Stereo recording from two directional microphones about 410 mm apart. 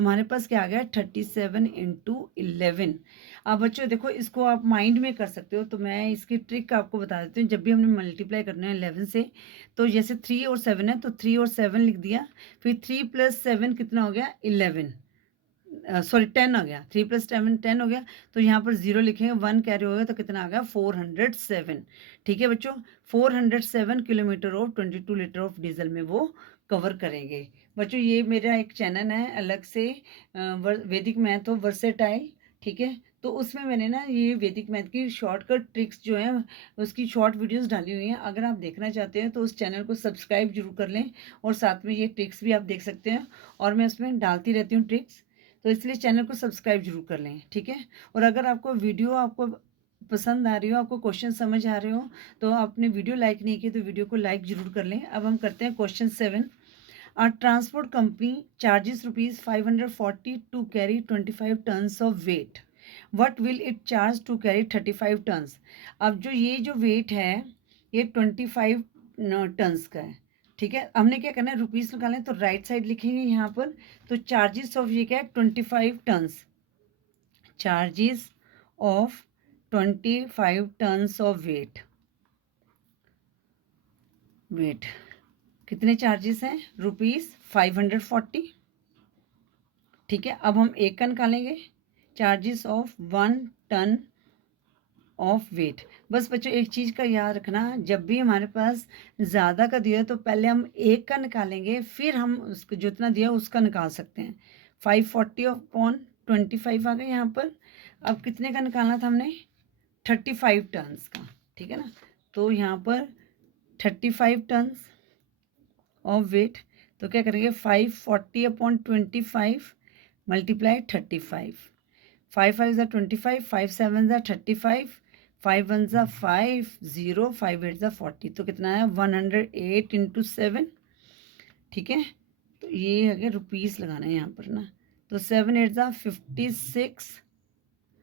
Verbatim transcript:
हमारे पास क्या आ गया थर्टी सेवन इंटू इलेवन। अब बच्चों देखो इसको आप माइंड में कर सकते हो, तो मैं इसकी ट्रिक आपको बता देती हूँ। जब भी हमने मल्टीप्लाई करना है इलेवन से, तो जैसे थ्री और सेवन है तो थ्री और सेवन लिख दिया, फिर थ्री प्लस सेवन कितना हो गया इलेवन, सॉरी टेन हो गया, थ्री प्लस सेवन टेन हो गया, तो यहाँ पर जीरो लिखेंगे, वन कैरी हो गया तो कितना आ गया फोर हंड्रेड सेवन। ठीक है बच्चों, four hundred seven kilometre of twenty two litre of diesel में वो कवर करेंगे। बच्चों ये मेरा एक चैनल है अलग से, वैदिक मैथ हो वर्सेटाइल, ठीक है, तो उसमें मैंने ना ये वैदिक मैथ की शॉर्टकट ट्रिक्स जो हैं उसकी शॉर्ट वीडियोस डाली हुई हैं। अगर आप देखना चाहते हैं तो उस चैनल को सब्सक्राइब जरूर कर लें, और साथ में ये ट्रिक्स भी आप देख सकते हैं, और मैं उसमें डालती रहती हूँ ट्रिक्स, तो इसलिए चैनल को सब्सक्राइब जरूर कर लें। ठीक है, और अगर आपको वीडियो आपको पसंद आ रही हो, आपको क्वेश्चन समझ आ रहे हो, तो आपने वीडियो लाइक नहीं की तो वीडियो को लाइक जरूर कर लें। अब हम करते हैं question seven. A transport company charges rupees five hundred forty to carry twenty-five tons of weight. What will it charge to carry thirty-five tons? अब जो ये जो वेट है ये twenty-five टन्स का है। ठीक है, हमने क्या करना है, रुपीस निकालना है, तो राइट साइड लिखेंगे यहाँ पर, तो चार्जेस ऑफ ये क्या है twenty-five turns, charges of twenty-five tons of weight. Wait कितने चार्जेस हैं, रुपीस फाइव हंड्रेड फोर्टी। ठीक है, अब हम एक का निकालेंगे, charges of one ton of weight. बस बच्चों एक चीज़ का याद रखना, जब भी हमारे पास ज़्यादा का दिया तो पहले हम एक का निकालेंगे, फिर हम उसको जितना दिया उसका निकाल सकते हैं। Five forty upon twenty five आ गए यहाँ पर। अब कितने का निकालना था हमने, थर्टी फाइव टन्स का। ठीक है ना, तो यहाँ पर thirty five tons of weight, तो क्या करेंगे five forty upon twenty five multiply thirty five, five five ज़ा ट्वेंटी फाइव, फाइव सेवन ज़ा थर्टी फाइव, फाइव वन ज़ा फाइव, ज़ीरो, फाइव एट ज़ा फोर्टी, तो कितना है one hundred eight into seven. ठीक है, तो ये अगर रुपीस लगाना है यहाँ पर ना, तो सेवन एट ज़ा फिफ्टी सिक्स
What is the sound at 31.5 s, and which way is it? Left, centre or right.
Speech, centre.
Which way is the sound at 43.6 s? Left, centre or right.
Right.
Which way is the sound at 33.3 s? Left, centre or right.
Right.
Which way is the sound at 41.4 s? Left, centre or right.
Centre.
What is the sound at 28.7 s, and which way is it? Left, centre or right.
Speech, right.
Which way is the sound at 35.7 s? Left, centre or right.
Centre.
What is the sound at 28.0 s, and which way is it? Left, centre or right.
Speech, centre.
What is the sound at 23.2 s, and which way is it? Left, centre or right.
Speech, right.